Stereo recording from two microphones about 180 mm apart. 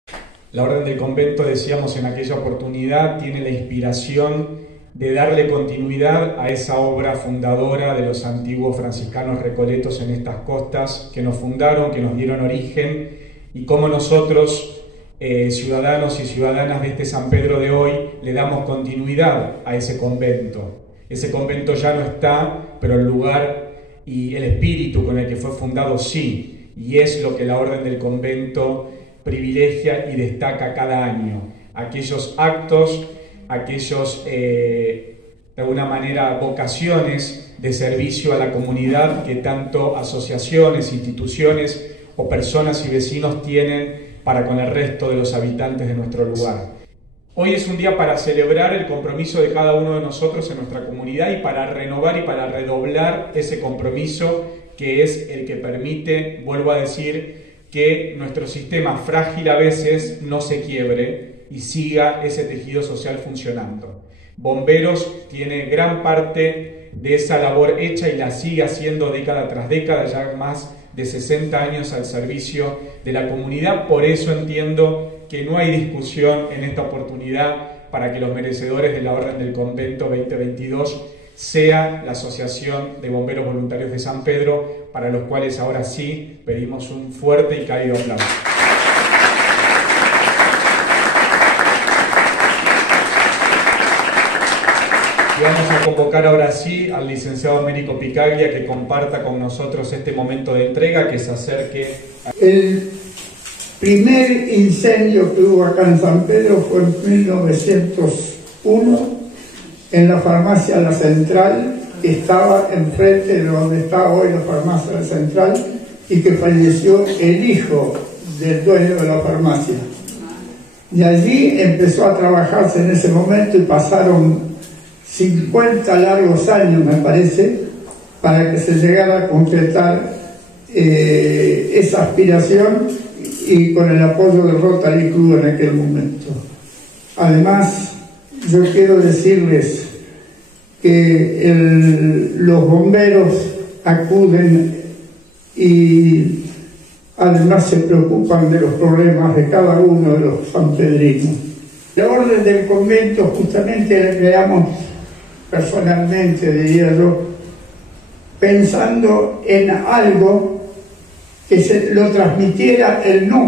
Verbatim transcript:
La Orden del Convento, decíamos en aquella oportunidad, tiene la inspiración de darle continuidad a esa obra fundadora de los antiguos franciscanos recoletos en estas costas que nos fundaron, que nos dieron origen, y cómo nosotros, eh, ciudadanos y ciudadanas de este San Pedro de hoy, le damos continuidad a ese convento. Ese convento ya no está, pero el lugar y el espíritu con el que fue fundado sí, y es lo que la Orden del Convento privilegia y destaca cada año. Aquellos actos, aquellos, eh, de alguna manera, vocaciones de servicio a la comunidad que tanto asociaciones, instituciones o personas y vecinos tienen para con el resto de los habitantes de nuestro lugar. Hoy es un día para celebrar el compromiso de cada uno de nosotros en nuestra comunidad y para renovar y para redoblar ese compromiso que es el que permite, vuelvo a decir, que nuestro sistema frágil a veces no se quiebre y siga ese tejido social funcionando. Bomberos tiene gran parte de esa labor hecha y la sigue haciendo década tras década, ya más de sesenta años al servicio de la comunidad. Por eso entiendo que no hay discusión en esta oportunidad para que los merecedores de la Orden del Convento veinte veintidós sea la Asociación de Bomberos Voluntarios de San Pedro, para los cuales ahora sí pedimos un fuerte y cálido aplauso. Y vamos a convocar ahora sí al licenciado Américo Picaglia que comparta con nosotros este momento de entrega, que se acerque a... El primer incendio que hubo acá en San Pedro fue en mil novecientos uno, en la farmacia La Central, que estaba enfrente de donde está hoy la farmacia La Central, y que falleció el hijo del dueño de la farmacia. Y allí empezó a trabajarse en ese momento y pasaron cincuenta largos años, me parece, para que se llegara a concretar eh, esa aspiración, y con el apoyo del Rotary Club en aquel momento. Además, yo quiero decirles que el, los bomberos acuden y además se preocupan de los problemas de cada uno de los sanpedrinos. La Orden del Convento justamente la creamos personalmente, diría yo, pensando en algo que se lo transmitiera el nombre.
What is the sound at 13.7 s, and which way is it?
A man's voice, 65° right (ahead or behind).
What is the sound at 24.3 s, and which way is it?
A man's voice, 65° right (ahead or behind).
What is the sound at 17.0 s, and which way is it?
A man's voice, 65° right (ahead or behind).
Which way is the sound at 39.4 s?
65° right (ahead or behind).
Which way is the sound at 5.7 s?
65° right (ahead or behind).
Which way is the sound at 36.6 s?
65° right (ahead or behind).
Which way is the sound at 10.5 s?
65° right (ahead or behind).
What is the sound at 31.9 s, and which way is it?
A man's voice, 65° right (ahead or behind).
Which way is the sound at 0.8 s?
60° right (ahead or behind).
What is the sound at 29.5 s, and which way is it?
A man's voice, 65° right (ahead or behind).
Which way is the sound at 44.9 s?
65° right (ahead or behind).